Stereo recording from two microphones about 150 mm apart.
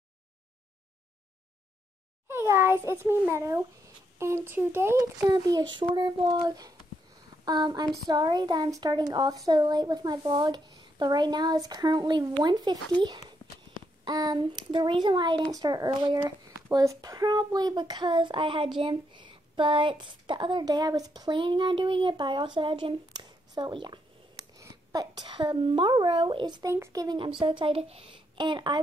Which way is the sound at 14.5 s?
30° right (ahead or behind).